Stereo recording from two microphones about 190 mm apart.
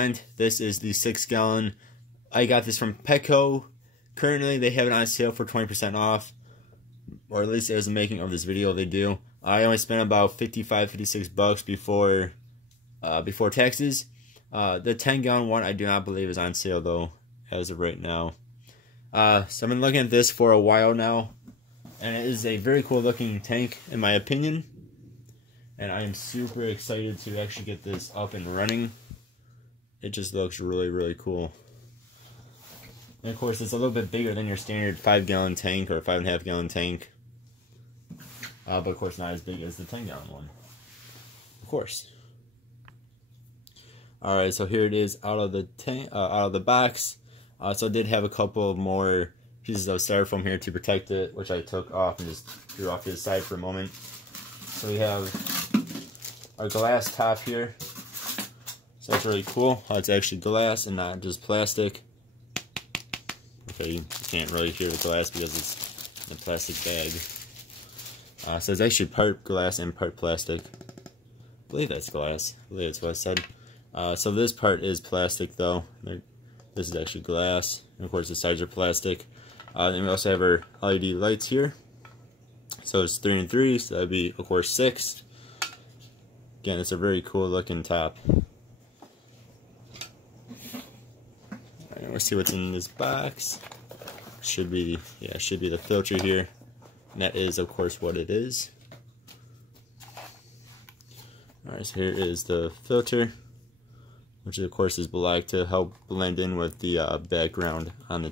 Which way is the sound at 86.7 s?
25° left (ahead or behind).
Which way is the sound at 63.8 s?
35° left (ahead or behind).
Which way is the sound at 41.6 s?
35° left (ahead or behind).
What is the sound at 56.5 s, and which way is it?
Speech, 20° left (ahead or behind).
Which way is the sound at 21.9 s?
40° left (ahead or behind).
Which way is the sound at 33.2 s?
30° left (ahead or behind).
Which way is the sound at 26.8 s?
30° left (ahead or behind).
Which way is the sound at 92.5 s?
30° left (ahead or behind).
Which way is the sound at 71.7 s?
35° left (ahead or behind).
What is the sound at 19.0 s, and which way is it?
Speech, 50° left (ahead or behind).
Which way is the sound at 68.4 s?
50° left (ahead or behind).